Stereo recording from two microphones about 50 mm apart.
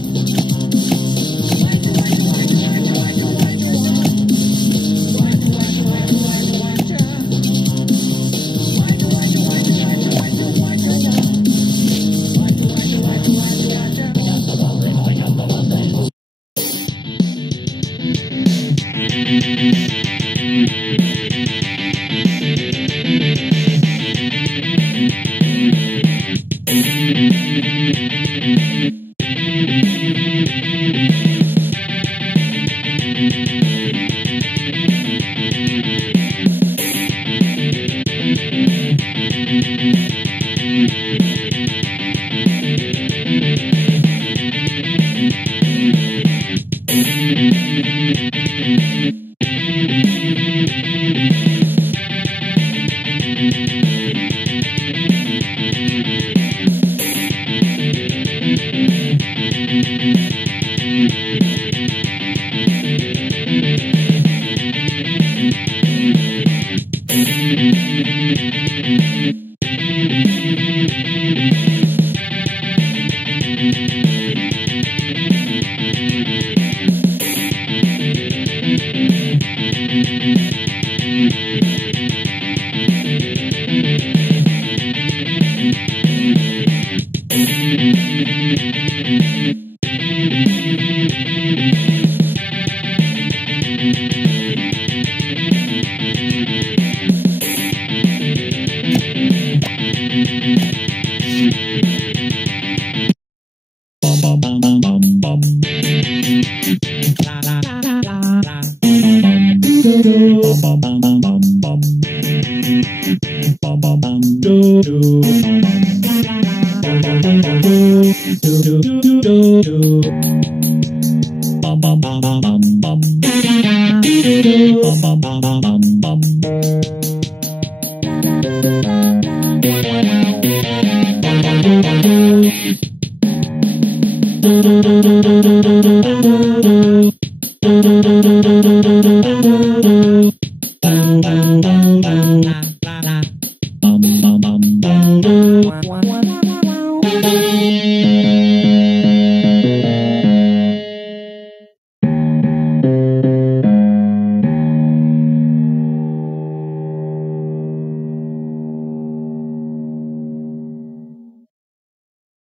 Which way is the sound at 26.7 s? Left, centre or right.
Left.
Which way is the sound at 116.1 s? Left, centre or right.
Right.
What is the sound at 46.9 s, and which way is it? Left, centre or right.
Music, left.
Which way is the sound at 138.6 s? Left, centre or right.
Right.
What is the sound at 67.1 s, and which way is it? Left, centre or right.
Music, left.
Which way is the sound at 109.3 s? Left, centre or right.
Right.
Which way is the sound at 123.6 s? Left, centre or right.
Centre.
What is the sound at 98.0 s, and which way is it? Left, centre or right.
Music, left.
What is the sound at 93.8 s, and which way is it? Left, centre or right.
Music, left.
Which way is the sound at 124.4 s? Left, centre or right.
Centre.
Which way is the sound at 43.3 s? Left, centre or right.
Left.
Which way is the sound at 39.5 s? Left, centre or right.
Left.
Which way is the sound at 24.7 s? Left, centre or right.
Left.